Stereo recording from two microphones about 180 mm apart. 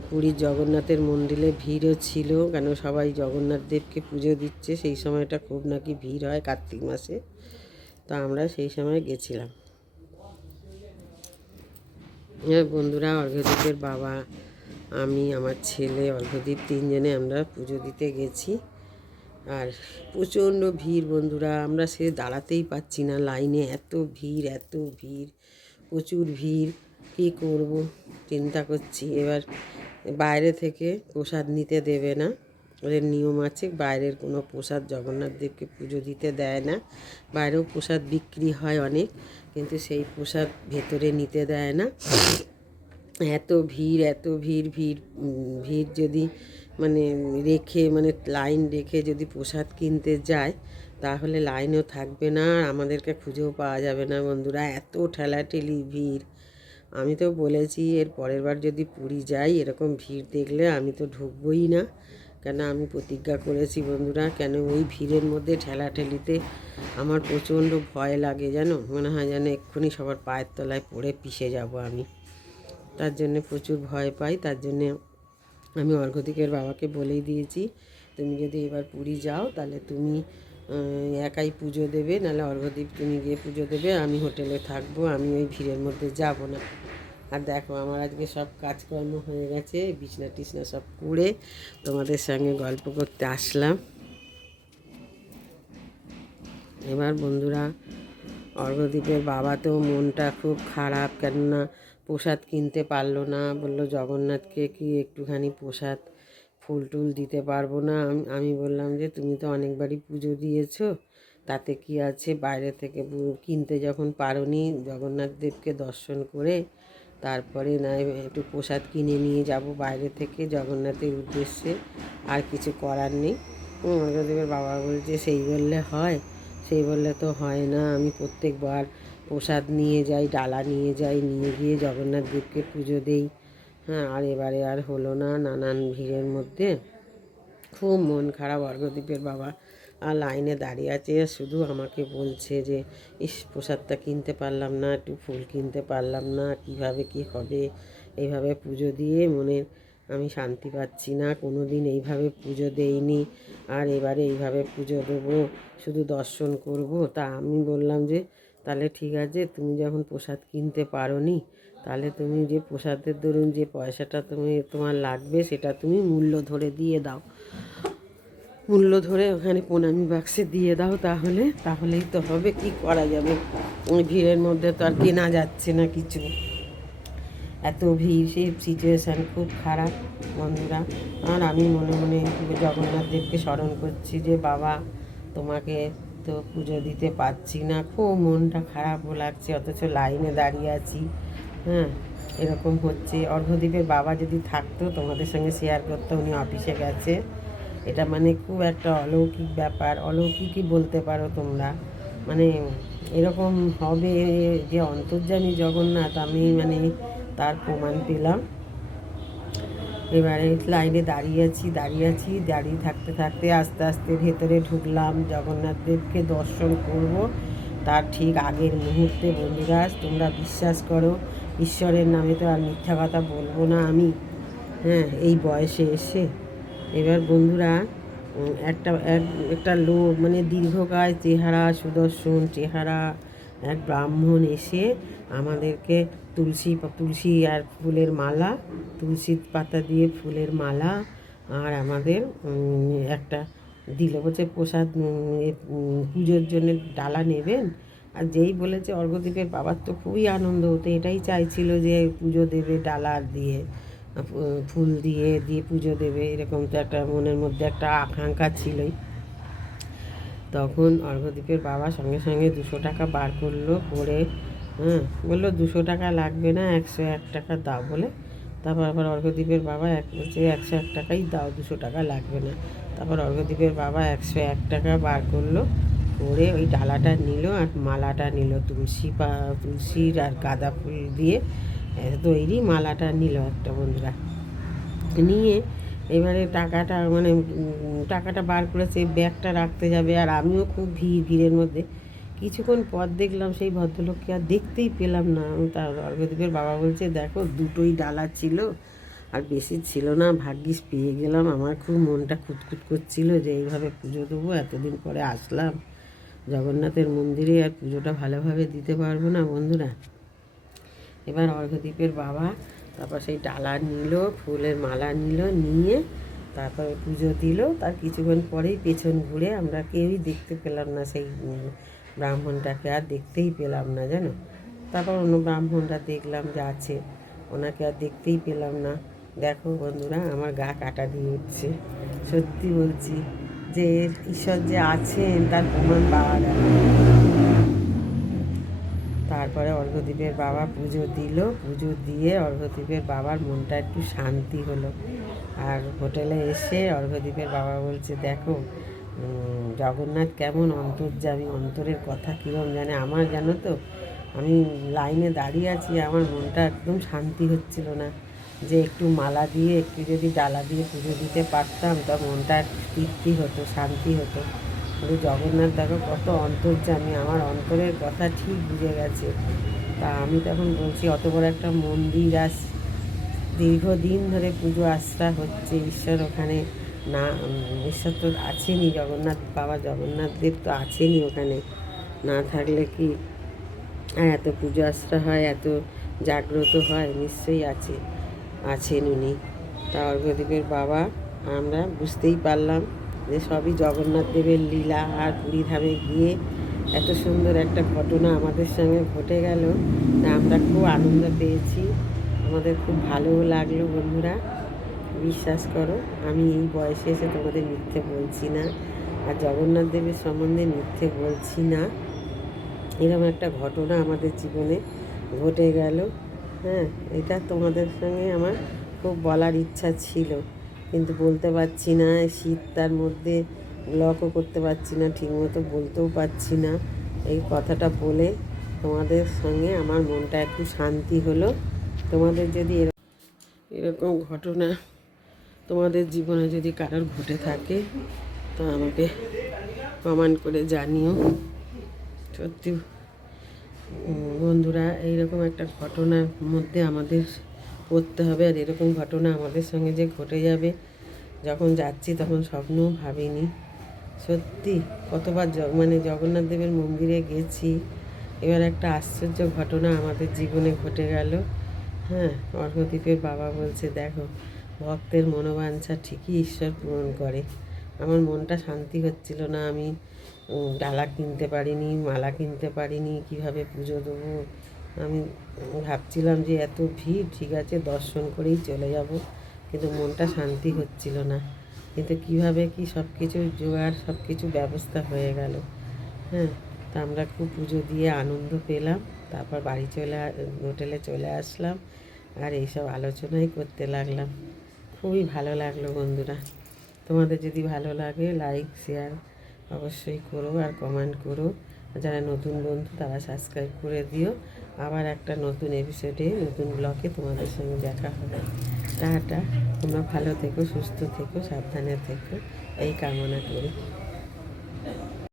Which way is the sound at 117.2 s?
5° left (ahead or behind).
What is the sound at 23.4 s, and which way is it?
Speech, centre (ahead or behind).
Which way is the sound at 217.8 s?
10° left (ahead or behind).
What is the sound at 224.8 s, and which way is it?
Speech, 10° left (ahead or behind).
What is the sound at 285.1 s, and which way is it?
Speech, 10° left (ahead or behind).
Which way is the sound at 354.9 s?
10° left (ahead or behind).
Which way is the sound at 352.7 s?
10° left (ahead or behind).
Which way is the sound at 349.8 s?
10° left (ahead or behind).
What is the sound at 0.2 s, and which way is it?
Speech, 5° left (ahead or behind).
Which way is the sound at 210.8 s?
10° left (ahead or behind).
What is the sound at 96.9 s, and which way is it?
Speech, 10° left (ahead or behind).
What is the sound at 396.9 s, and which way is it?
A woman's voice, 10° left (ahead or behind).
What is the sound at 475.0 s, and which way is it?
Speech, 5° left (ahead or behind).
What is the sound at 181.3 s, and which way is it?
Speech, 10° left (ahead or behind).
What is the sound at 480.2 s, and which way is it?
Speech, 5° left (ahead or behind).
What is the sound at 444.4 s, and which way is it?
Speech, 5° left (ahead or behind).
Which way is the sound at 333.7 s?
15° left (ahead or behind).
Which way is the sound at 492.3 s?
5° left (ahead or behind).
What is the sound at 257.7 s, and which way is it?
Speech, 5° left (ahead or behind).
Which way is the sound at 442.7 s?
Centre (ahead or behind).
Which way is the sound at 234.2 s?
10° left (ahead or behind).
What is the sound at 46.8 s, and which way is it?
Speech, centre (ahead or behind).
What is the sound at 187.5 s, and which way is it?
Speech, 5° left (ahead or behind).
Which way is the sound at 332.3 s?
10° left (ahead or behind).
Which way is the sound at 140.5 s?
Centre (ahead or behind).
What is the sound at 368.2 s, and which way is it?
Speech, 10° left (ahead or behind).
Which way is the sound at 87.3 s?
15° right (ahead or behind).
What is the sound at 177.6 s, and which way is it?
Speech, 10° left (ahead or behind).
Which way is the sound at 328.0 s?
10° left (ahead or behind).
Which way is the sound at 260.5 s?
5° left (ahead or behind).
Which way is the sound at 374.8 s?
10° left (ahead or behind).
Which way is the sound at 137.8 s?
5° left (ahead or behind).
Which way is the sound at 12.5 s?
Centre (ahead or behind).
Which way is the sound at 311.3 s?
5° left (ahead or behind).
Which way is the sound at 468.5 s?
5° left (ahead or behind).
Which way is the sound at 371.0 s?
10° left (ahead or behind).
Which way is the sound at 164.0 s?
10° left (ahead or behind).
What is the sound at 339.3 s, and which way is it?
Speech, 10° left (ahead or behind).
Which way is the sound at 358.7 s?
10° left (ahead or behind).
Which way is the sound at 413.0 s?
10° left (ahead or behind).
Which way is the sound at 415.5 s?
15° left (ahead or behind).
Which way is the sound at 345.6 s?
10° left (ahead or behind).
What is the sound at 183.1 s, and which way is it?
A man's voice, 5° left (ahead or behind).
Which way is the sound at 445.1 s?
5° left (ahead or behind).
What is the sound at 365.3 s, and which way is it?
Speech, 10° left (ahead or behind).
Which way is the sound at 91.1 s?
5° right (ahead or behind).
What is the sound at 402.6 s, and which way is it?
A woman's voice, 10° left (ahead or behind).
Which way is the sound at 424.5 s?
15° left (ahead or behind).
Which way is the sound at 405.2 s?
10° left (ahead or behind).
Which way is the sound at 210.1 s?
10° left (ahead or behind).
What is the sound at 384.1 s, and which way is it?
A woman's voice, 10° left (ahead or behind).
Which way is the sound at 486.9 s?
5° left (ahead or behind).